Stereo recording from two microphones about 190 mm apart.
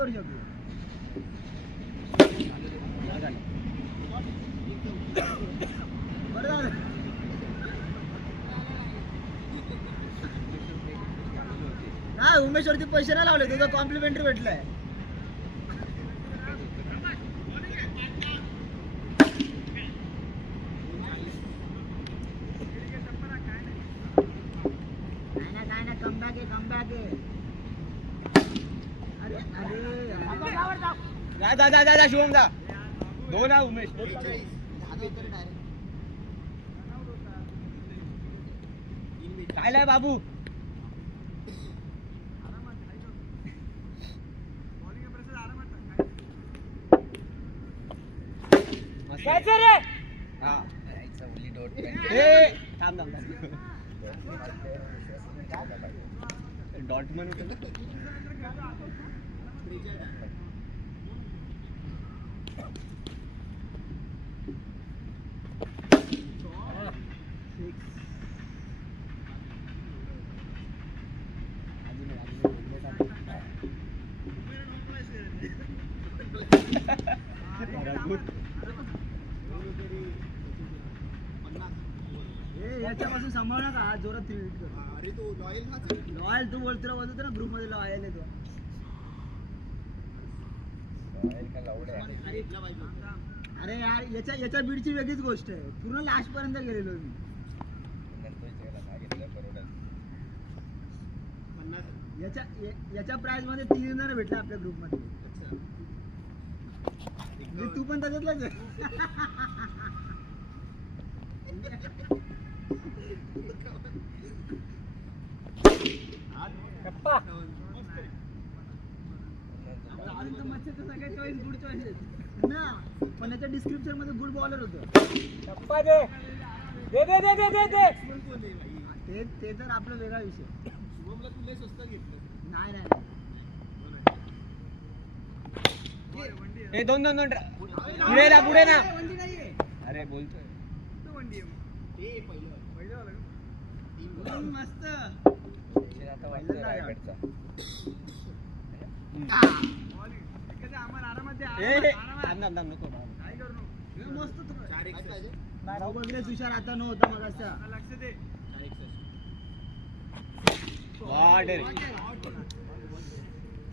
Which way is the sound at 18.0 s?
35° right (ahead or behind).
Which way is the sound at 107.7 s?
60° right (ahead or behind).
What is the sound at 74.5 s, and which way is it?
Vehicle, 50° right (ahead or behind).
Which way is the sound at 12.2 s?
60° right (ahead or behind).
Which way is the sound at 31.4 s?
60° right (ahead or behind).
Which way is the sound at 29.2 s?
60° right (ahead or behind).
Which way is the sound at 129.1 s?
60° right (ahead or behind).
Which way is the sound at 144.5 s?
60° right (ahead or behind).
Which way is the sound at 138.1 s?
60° right (ahead or behind).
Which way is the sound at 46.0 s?
10° left (ahead or behind).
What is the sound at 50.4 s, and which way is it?
Speech, 60° right (ahead or behind).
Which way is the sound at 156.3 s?
60° right (ahead or behind).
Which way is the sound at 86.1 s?
60° right (ahead or behind).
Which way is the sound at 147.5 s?
30° right (ahead or behind).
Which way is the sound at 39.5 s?
60° right (ahead or behind).